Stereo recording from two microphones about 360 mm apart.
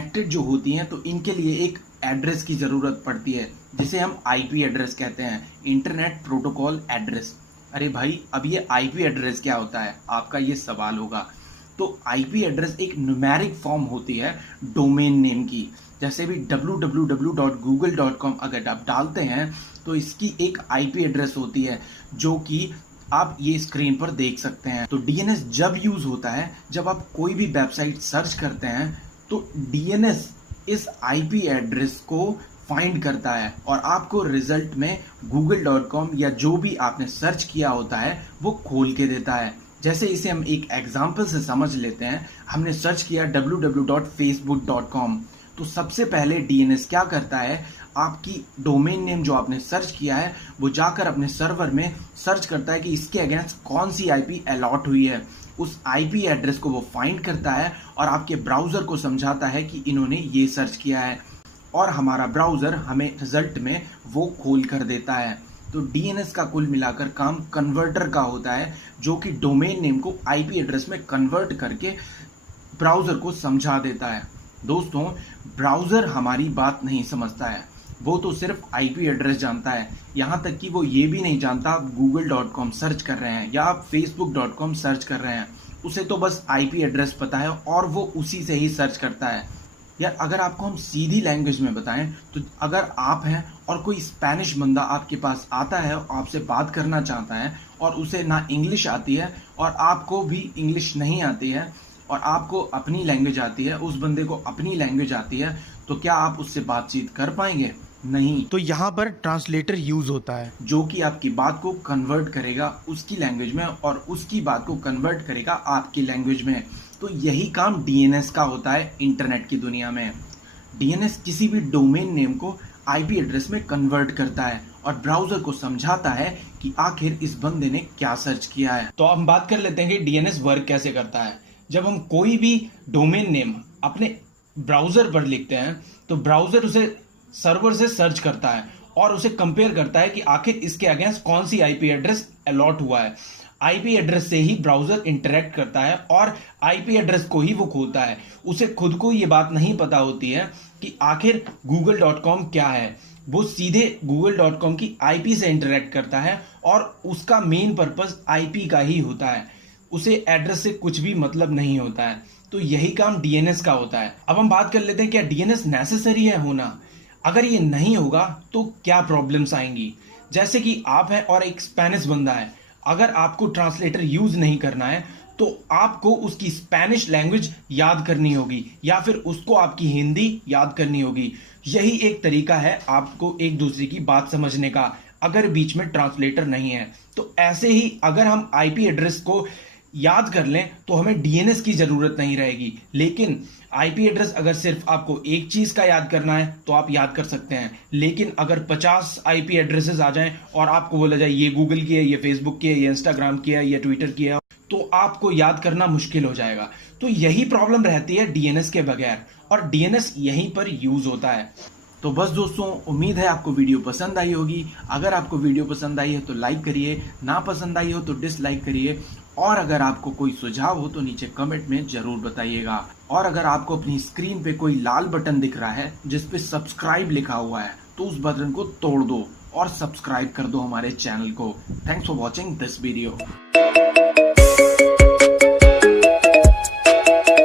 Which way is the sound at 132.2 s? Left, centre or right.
Right.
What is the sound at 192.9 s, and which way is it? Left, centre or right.
Speech, right.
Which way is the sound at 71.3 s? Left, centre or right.
Centre.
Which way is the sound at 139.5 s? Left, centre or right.
Right.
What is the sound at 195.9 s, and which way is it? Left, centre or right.
Speech, right.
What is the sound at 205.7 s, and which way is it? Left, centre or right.
Speech, right.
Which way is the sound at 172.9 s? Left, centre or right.
Right.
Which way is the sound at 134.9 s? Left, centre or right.
Right.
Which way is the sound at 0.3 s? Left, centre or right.
Centre.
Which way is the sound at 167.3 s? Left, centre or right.
Right.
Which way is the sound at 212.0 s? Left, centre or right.
Centre.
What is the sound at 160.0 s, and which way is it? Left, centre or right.
Speech, right.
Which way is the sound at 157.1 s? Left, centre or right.
Right.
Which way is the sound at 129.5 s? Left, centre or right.
Right.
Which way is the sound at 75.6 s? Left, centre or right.
Centre.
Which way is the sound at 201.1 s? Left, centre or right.
Right.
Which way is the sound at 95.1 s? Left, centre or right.
Centre.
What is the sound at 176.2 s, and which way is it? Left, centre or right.
Speech, right.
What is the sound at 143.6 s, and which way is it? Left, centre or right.
A man's voice, right.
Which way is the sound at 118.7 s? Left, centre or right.
Centre.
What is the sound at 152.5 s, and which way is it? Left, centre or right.
Speech, right.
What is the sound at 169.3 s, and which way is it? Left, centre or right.
Speech, right.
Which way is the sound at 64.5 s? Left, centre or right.
Centre.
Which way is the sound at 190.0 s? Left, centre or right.
Right.